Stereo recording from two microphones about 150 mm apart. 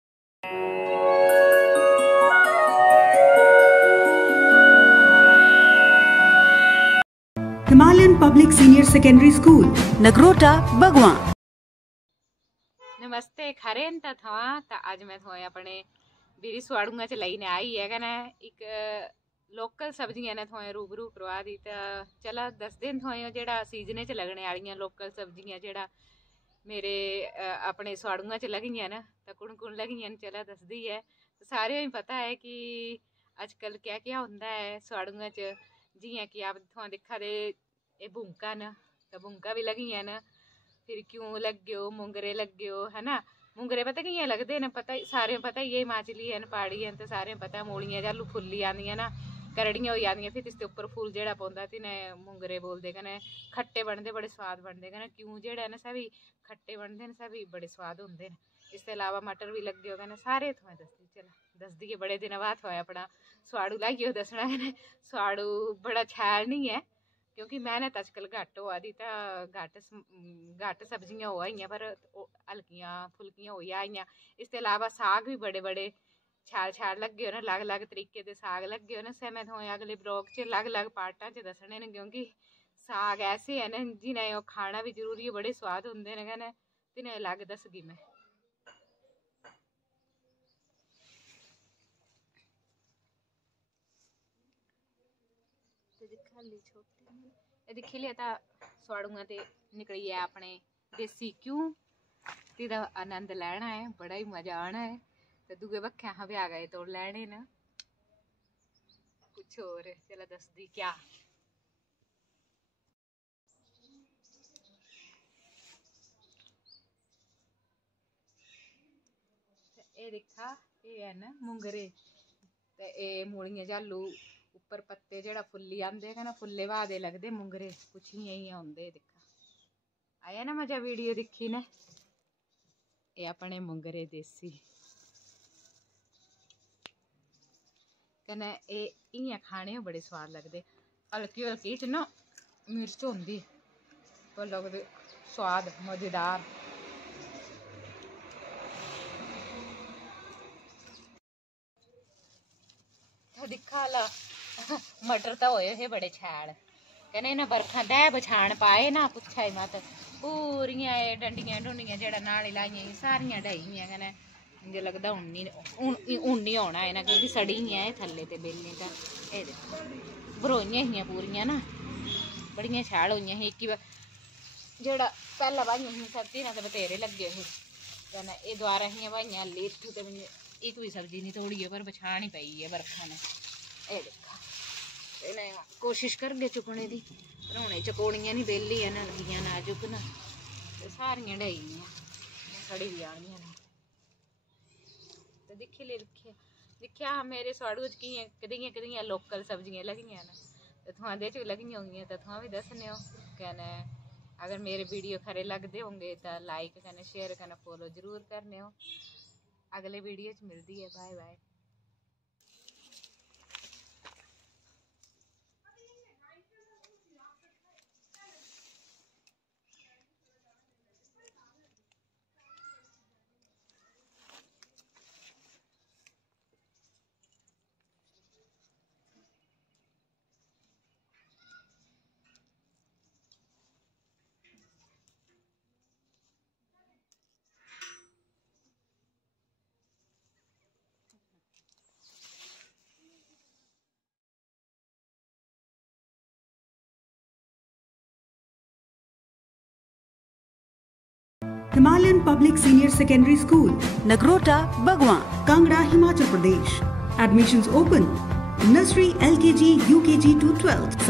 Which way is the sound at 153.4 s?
30° left (ahead or behind).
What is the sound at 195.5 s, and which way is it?
A man's voice, 15° left (ahead or behind).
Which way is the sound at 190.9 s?
40° left (ahead or behind).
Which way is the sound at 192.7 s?
15° left (ahead or behind).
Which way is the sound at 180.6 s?
60° left (ahead or behind).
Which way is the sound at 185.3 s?
55° left (ahead or behind).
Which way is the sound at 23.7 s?
10° left (ahead or behind).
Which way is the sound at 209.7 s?
20° left (ahead or behind).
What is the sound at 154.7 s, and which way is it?
Speech, 25° left (ahead or behind).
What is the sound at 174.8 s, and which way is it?
Speech, 25° left (ahead or behind).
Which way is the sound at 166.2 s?
45° left (ahead or behind).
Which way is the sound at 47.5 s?
10° left (ahead or behind).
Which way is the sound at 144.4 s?
15° left (ahead or behind).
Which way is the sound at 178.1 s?
35° left (ahead or behind).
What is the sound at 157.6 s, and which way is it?
A woman's voice, 45° left (ahead or behind).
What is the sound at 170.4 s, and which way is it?
Speech, 40° left (ahead or behind).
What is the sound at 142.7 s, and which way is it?
Speech, 20° left (ahead or behind).